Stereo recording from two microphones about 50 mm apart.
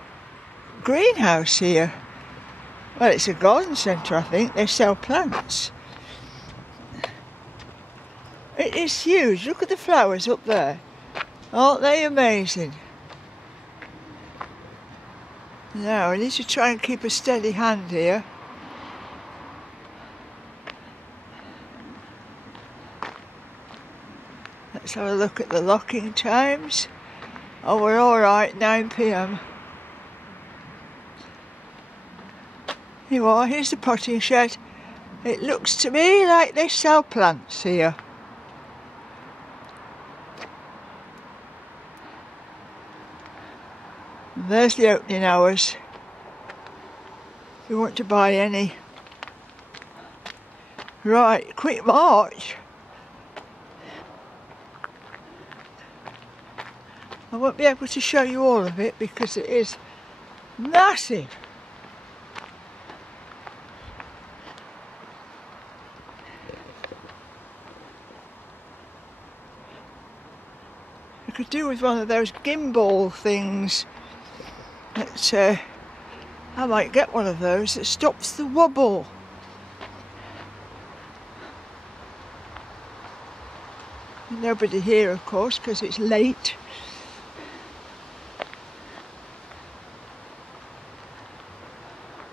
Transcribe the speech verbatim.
greenhouse here. Well, it's a garden centre, I think. They sell plants. It is huge. Look at the flowers up there. Aren't they amazing? Now, I need to try and keep a steady hand here. Let's have a look at the locking times. Oh, we're all right, nine p m. Here you are, here's the potting shed. It looks to me like they sell plants here. And there's the opening hours. If you want to buy any. Right, quick march. I won't be able to show you all of it because it is massive. I could do with one of those gimbal things. That, uh, I might get one of those that stops the wobble. Nobody here, of course, because it's late.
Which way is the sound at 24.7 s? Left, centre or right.
Centre.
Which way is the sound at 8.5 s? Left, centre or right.
Centre.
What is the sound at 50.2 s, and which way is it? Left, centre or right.
Walk, centre.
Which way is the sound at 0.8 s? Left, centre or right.
Centre.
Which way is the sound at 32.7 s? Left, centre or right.
Centre.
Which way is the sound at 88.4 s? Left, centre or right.
Centre.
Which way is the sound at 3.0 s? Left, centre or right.
Centre.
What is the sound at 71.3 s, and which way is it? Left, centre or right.
Speech, centre.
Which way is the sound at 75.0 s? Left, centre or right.
Centre.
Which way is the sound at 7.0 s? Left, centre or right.
Centre.